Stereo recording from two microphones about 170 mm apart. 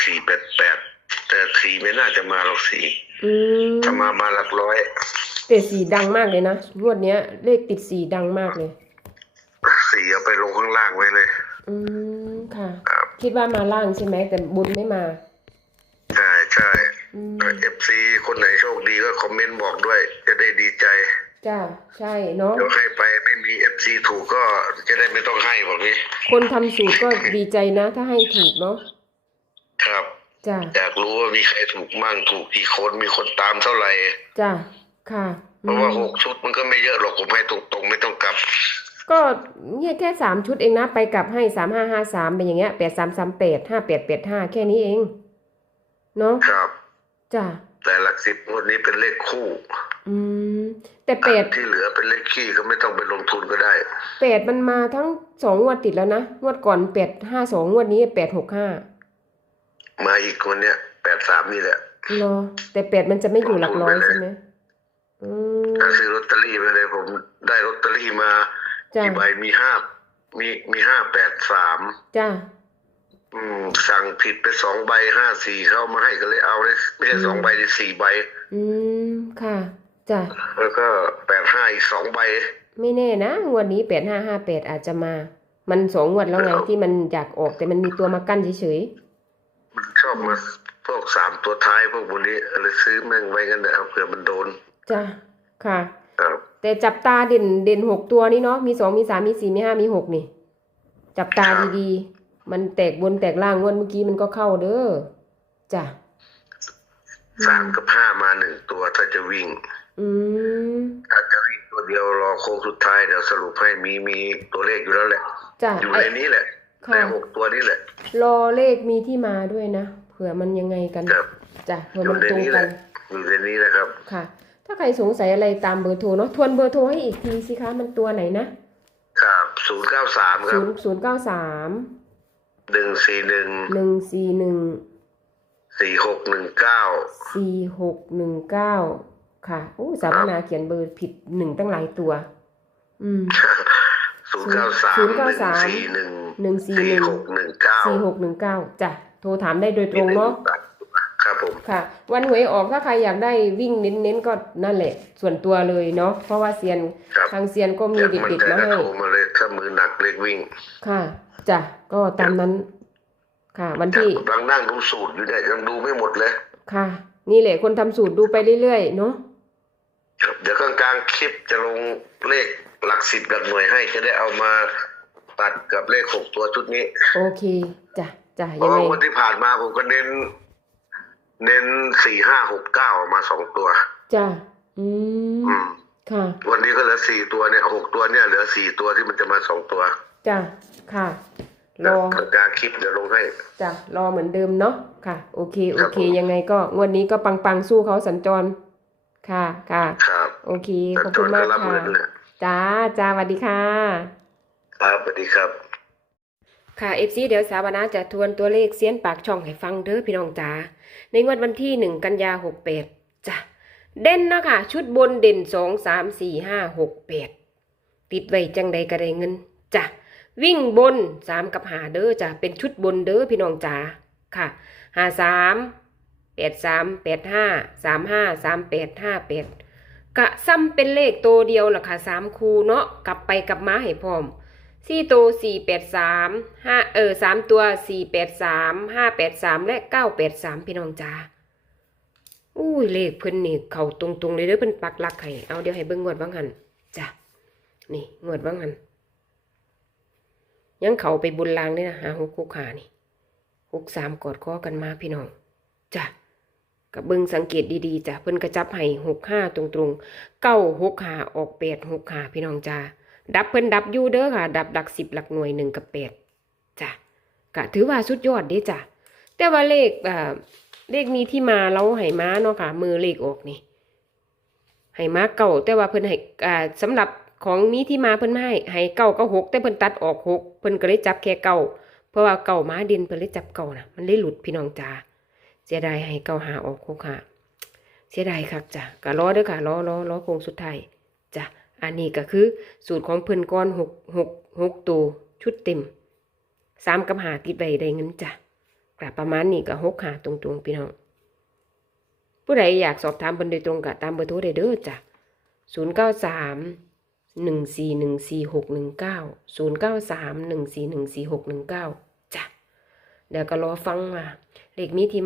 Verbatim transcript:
สี่แปดแปดแต่สี่ไม่น่าจะมาหรอกสี่ถ้ามามาหลักร้อยแต่สี่ดังมากเลยนะงวดเนี้ยเลขติดสี่ดังมากเลยสี่เอาไปลงข้างล่างไว้เลยอืมค่ะคิดว่ามาล่างใช่ไหมแต่บุญไม่มาใช่ใช่เอฟซีคนไหนโชคดีก็คอมเมนต์บอกด้วยจะได้ดีใจจ้าใช่เนาะเดี๋ยวให้ไปไม่มีเอฟซีถูกก็จะได้ไม่ต้องให้บอกนี้คนทำสูตรก็ดีใจนะถ้าให้ถูกเนาะครับจ้าอยากรู้ว่ามีใครถูกมั่งถูกกี่คนมีคนตามเท่าไหร่จ้าค่ะเพราะว่าหกชุดมันก็ไม่เยอะหรอกผมให้ตรงๆไม่ต้องกลับก็เนี่ยแค่สามชุดเองนะไปกลับให้สามห้าห้าสามเป็นอย่างเงี้ยแปดสามสามแปดห้าแปดแปดห้าแค่นี้เองเนาะครับจ้าแต่หลักสิบวันนี้เป็นเลขคู่อืมแต่แปดที่เหลือเป็นเลขขี้ก็ไม่ต้องไปลงทุนก็ได้แปดมันมาทั้งสองงวดติดแล้วนะงวดก่อนแปดห้าสองงวดนี้แปดหกห้ามาอีกคนเนี้ยแปดสามนี่แหละเนาะแต่แปดมันจะไม่อยู่หลักร้อยใช่ไหมอืมถ้าซื้อลอตเตอรี่ไปเลยผมได้ลอตเตอรี่มากี่ใบมีห้ามีมีห้าแปดสามจ้าอืมสั่งผิดไปสองใบห้าสี่เข้ามาให้ก็เลยเอาเลยไม่ใช่สองใบที่สี่ใบอืมค่ะจ้ะแล้วก็แปดห้าอีกสองใบไม่แน่นะงวดนี้แปดห้าห้าแปดอาจจะมามันสองงวดแล้วไงที่มันอยากออกแต่มันมีตัวมากั้นเฉยๆมันชอบมาพวกสามตัวท้ายพวกพวกนี้เลยซื้อแม่งไว้กันเดี๋ยวเผื่อมันโดนจ้ะค่ะแต่จับตาเด่นเด่นหกตัวนี้เนาะมีสองมีสามมีสี่มีห้ามีหกนี่จับตาดีๆมันแตกบนแตกล่างงวดเมื่อกี้มันก็เข้าเด้อจ้ะสามกับห้ามาหนึ่งตัวถ้าจะวิ่งอืมถ้าจะวิ่งตัวเดียวรอโค้งสุดท้ายเดี๋ยวสรุปให้มีมีตัวเลขอยู่แล้วแหละอยู่ในนี้แหละในหกตัวนี้แหละรอเลขมีที่มาด้วยนะเผื่อมันยังไงกันจ้ะเผื่อมันตรงกันอยู่ในนี้แหละครับค่ะถ้าใครสงสัยอะไรตามเบอร์โทรเนาะทวนเบอร์โทรให้อีกทีสิคะมันตัวไหนนะครับศูนย์เก้าสามครับศูนย์ศูนย์เก้าสามหนึ่งสี่หนึ่งหนึ่งสี่หนึ่งสี่หกหนึ่งเก้าสี่หกหนึ่งเก้าค่ะโอ้สามนาเขียนเบอร์ผิดหนึ่งตั้งหลายตัวอืมศูนย์เก้าสามศูนย์เก้าสามหนึ่งหนึ่งสี่หนึ่งหกหนึ่งเก้าสี่หกหนึ่งเก้าจ้ะโทรถามได้โดยตรงเนาะครับผมค่ะวันหวยออกถ้าใครอยากได้วิ่งเน้นๆก็นั่นแหละส่วนตัวเลยเนาะเพราะว่าเซียนทางเซียนก็มีเด็ดๆมาให้โทรมาเลยถ้ามือหนักเล็กวิ่งค่ะจ้ะก็ตามนั้นค่ะวันที่กำลังนั่งดูสูตรอยู่เนี่ยยังดูไม่หมดเลยค่ะนี่แหละคนทำสูตรดูไปเรื่อยๆเนาะ ครับเดี๋ยวกลางๆคลิปจะลงเลขหลักสิบหลักหน่วยให้จะได้เอามาตัดกับเลขหกตัวชุดนี้โอเคจ้ะจ้ะยังไงวันที่ผ่านมาผมก็เน้นเน้นสี่ห้าหกเก้ามาสองตัวจ้ะอืมอืมค่ะวันนี้ก็เหลือสี่ตัวเนี่ยหกตัวเนี่ยเหลือสี่ตัวที่มันจะมาสองตัวจ้ะค่ะรอกลางคลิปเดี๋ยวลงให้จ้ะรอเหมือนเดิมเนาะค่ะโอเคโอเคยังไงก็งวดนี้ก็ปังๆสู้เขาสัญจรค่ะค่ะครับโอเคขอบคุณมากค่ะจ้าจ้าสวัสดีค่ะครับสวัสดีครับค่ะเอฟซีเดี๋ยวสาวนาจะทวนตัวเลขเซียนปากช่องให้ฟังเด้อพี่น้องจ๋าในงวดวันที่หนึ่งกันยาหกแปดจ้ะเด่นนะค่ะชุดบนเด่นสองสามสี่ห้าหกแปดติดไว้จังใดก็ได้เงินจ้ะวิ่งบนสามกับหาเด้อจ้ะเป็นชุดบนเด้อพี่น้องจ๋าค่ะหาสามแปดสามแปดห้าสามห้าสามแปดห้าแปดกะซ้ำเป็นเลขตัวเดียวล่ะค่ะสามคูเนาะกลับไปกลับมาให้พร้อมสี่ตัวสี่แปดสามห้าเออสามตัวสี่แปดสามห้าแปดสามและเก้าแปดสามพี่น้องจ๋าอุ้ยเลขเพิ่นนี่เข้าตรงๆเลยเด้อเพิ่นปักหลักให้เอาเดี๋ยวให้เบิ่งงวดว่างหันจ้ะนี่งวดว่างหันยังเข้าไปบนรางนี่นะหาหกหกหานี่หกสามกอดคอกันมาพี่น้องจ้ะกับเบิ่งสังเกตดีๆจ้ะเพิ่นกระจับให้หกห้าตรงๆเก้าหกห้าออกแปดหกห้าพี่น้องจ้าดับเพิ่นดับอยู่เด้อค่ะดับหลักสิบหลักหน่วยหนึ่งกับแปดจ้ะก็ถือว่าสุดยอดเด้จ้ะแต่ว่าเลขอ่าเลขนี้ที่มาเราให้ม้าเนาะค่ะมือเลขออกนี่ให้ม้าเก่าแต่ว่าเพิ่นให้อ่าสำหรับของนี้ที่มาเพิ่นให้ให้เก่าก็หกแต่เพิ่นตัดออกหกเพิ่นก็เลยจับแค่เก่าเพราะว่าเก่าม้าดินเพิ่นเลยจับเก่านะมันเลยหลุดพี่น้องจ้าเสียดายให้เก่าหาออกหกหาเสียดายครับจ้ะก็รอเด้อค่ะรอรอรอโค้งสุดท้ายจ้ะอันนี้ก็คือสูตรของเพิ่นก้อนหกหกหกตัวชุดเต็มสามกับหาติดใบได้เงินจ้ะกลับประมาณนี้ก็หกหาตรงๆพี่น้องผู้ใดอยากสอบถามเพิ่นโดยตรงก็ตามเบอร์โทรได้เด้อจ้ะศูนย์เก้าสามหนึ่งสี่หนึ่งสี่หกหนึ่งเก้าศูนย์เก้าสามหนึ่งสี่หนึ่งสี่หกหนึ่งเก้าจ้ะเดี๋ยวก็รอฟังว่าเลขนี้ที่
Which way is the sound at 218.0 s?
5° left (ahead or behind).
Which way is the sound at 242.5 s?
5° left (ahead or behind).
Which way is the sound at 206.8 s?
5° left (ahead or behind).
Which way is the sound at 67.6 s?
5° left (ahead or behind).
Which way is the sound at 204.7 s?
10° left (ahead or behind).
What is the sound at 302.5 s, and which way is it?
A woman's voice, 10° left (ahead or behind).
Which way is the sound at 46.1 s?
5° left (ahead or behind).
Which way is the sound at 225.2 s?
5° left (ahead or behind).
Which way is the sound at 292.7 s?
5° left (ahead or behind).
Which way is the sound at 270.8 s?
5° left (ahead or behind).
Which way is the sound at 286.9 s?
5° left (ahead or behind).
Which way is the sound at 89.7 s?
5° left (ahead or behind).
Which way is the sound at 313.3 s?
10° left (ahead or behind).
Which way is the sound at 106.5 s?
5° left (ahead or behind).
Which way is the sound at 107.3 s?
5° left (ahead or behind).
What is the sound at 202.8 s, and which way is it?
A woman's voice, 10° right (ahead or behind).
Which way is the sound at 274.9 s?
Centre (ahead or behind).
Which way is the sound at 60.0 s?
10° left (ahead or behind).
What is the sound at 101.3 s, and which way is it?
A woman's voice, 10° left (ahead or behind).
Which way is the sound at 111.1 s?
5° left (ahead or behind).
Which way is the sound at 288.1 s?
5° left (ahead or behind).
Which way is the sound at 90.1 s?
10° left (ahead or behind).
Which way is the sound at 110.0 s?
5° right (ahead or behind).